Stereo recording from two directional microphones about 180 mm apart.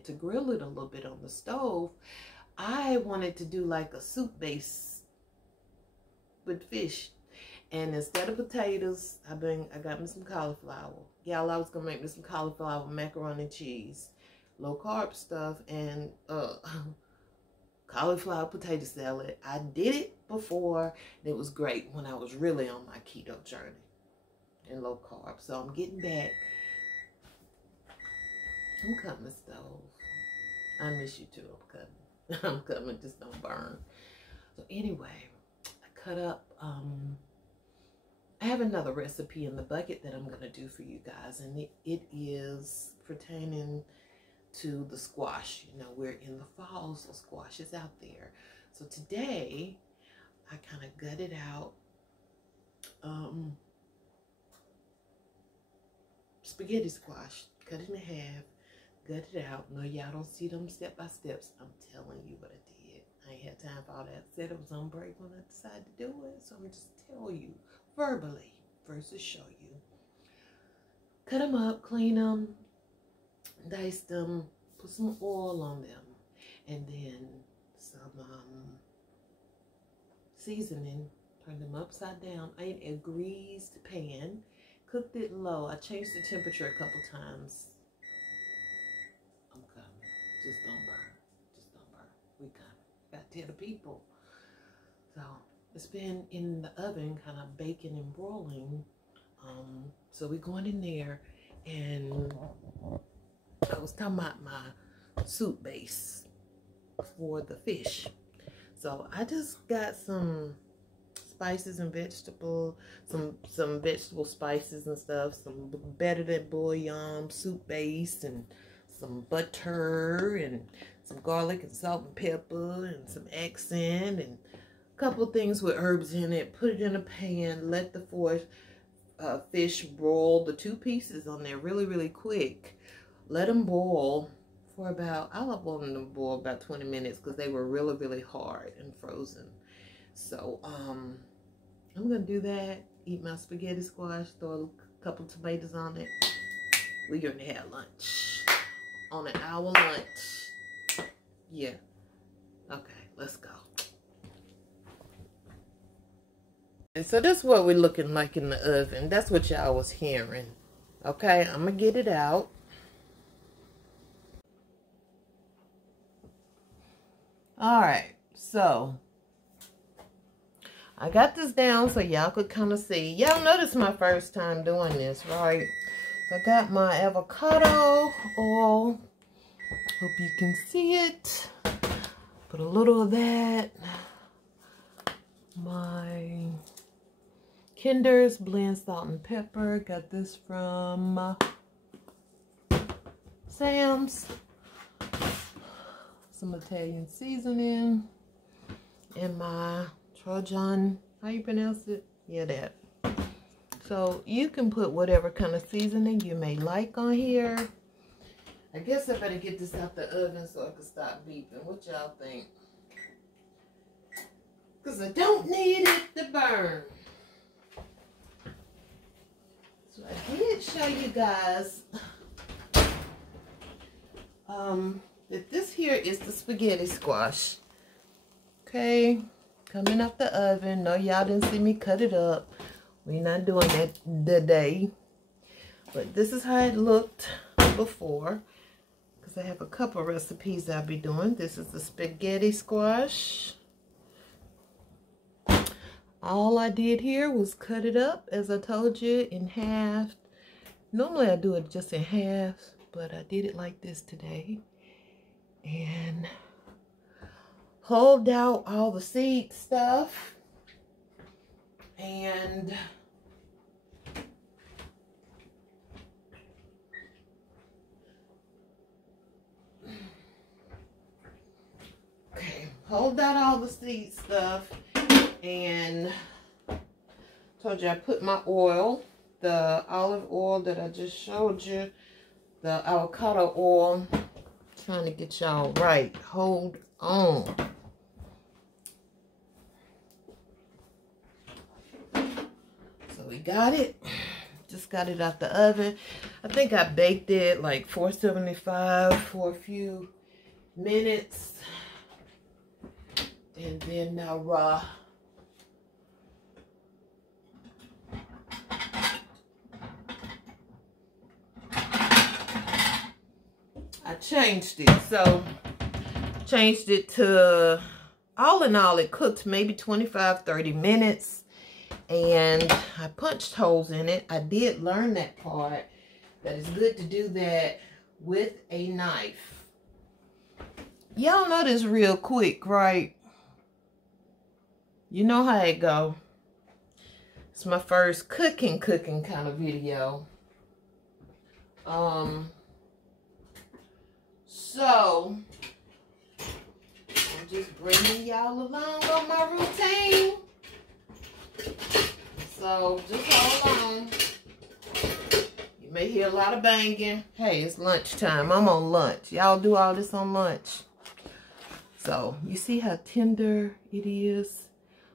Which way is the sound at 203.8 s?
5° left (ahead or behind).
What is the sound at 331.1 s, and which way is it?
A woman's voice, 20° left (ahead or behind).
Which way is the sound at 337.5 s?
5° left (ahead or behind).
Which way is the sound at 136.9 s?
5° left (ahead or behind).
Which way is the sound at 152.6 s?
5° left (ahead or behind).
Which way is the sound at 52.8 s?
Centre (ahead or behind).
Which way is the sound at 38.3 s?
5° left (ahead or behind).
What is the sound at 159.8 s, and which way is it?
Speech, 15° right (ahead or behind).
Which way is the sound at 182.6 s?
10° left (ahead or behind).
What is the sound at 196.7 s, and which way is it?
A woman's voice, 20° left (ahead or behind).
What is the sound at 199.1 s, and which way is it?
Speech, 5° left (ahead or behind).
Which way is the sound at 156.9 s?
10° right (ahead or behind).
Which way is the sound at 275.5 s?
15° left (ahead or behind).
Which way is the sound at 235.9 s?
10° right (ahead or behind).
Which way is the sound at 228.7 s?
Centre (ahead or behind).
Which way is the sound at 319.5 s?
5° left (ahead or behind).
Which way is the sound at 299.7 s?
10° left (ahead or behind).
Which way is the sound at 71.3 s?
5° left (ahead or behind).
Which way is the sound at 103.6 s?
10° left (ahead or behind).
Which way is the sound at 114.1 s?
5° right (ahead or behind).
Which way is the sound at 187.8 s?
10° left (ahead or behind).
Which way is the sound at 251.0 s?
5° right (ahead or behind).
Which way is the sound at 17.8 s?
Centre (ahead or behind).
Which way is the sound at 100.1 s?
5° left (ahead or behind).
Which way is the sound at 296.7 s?
5° left (ahead or behind).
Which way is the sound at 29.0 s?
5° left (ahead or behind).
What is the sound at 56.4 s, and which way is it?
Speech, 5° left (ahead or behind).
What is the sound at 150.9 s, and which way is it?
Finger snapping, 10° right (ahead or behind).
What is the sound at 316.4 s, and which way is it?
Speech, 5° left (ahead or behind).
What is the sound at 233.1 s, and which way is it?
Speech, 15° right (ahead or behind).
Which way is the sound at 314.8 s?
5° right (ahead or behind).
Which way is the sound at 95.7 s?
5° left (ahead or behind).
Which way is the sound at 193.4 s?
15° left (ahead or behind).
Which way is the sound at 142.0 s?
5° left (ahead or behind).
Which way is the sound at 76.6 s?
5° left (ahead or behind).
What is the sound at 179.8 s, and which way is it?
Speech, 25° left (ahead or behind).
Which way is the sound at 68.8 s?
5° left (ahead or behind).